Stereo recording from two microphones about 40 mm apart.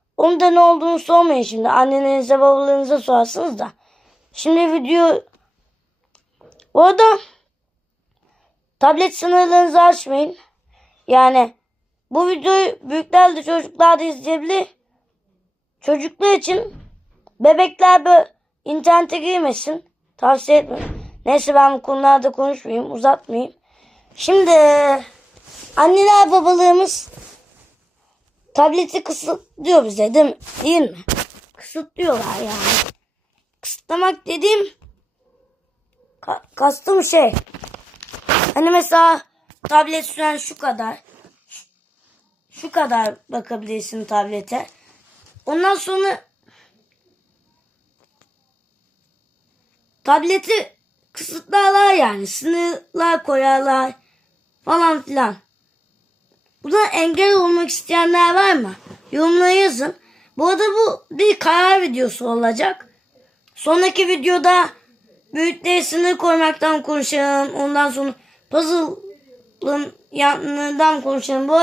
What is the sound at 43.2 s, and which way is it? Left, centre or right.
Speech, centre.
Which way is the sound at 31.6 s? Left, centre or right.
Left.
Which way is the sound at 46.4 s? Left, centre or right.
Centre.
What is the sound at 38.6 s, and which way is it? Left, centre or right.
Speech, left.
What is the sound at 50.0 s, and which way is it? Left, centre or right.
A woman's voice, centre.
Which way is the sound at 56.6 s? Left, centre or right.
Centre.